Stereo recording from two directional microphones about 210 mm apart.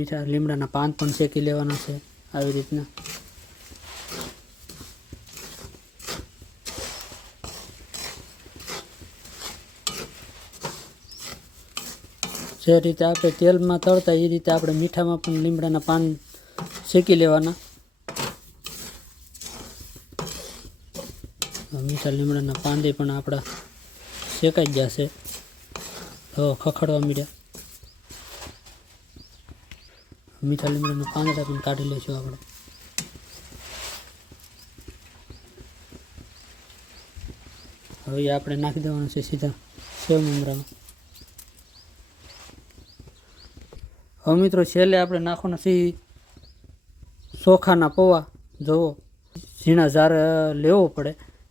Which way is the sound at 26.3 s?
25° left (ahead or behind).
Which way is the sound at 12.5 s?
20° left (ahead or behind).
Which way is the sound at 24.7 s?
25° left (ahead or behind).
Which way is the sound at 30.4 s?
15° left (ahead or behind).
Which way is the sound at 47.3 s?
15° left (ahead or behind).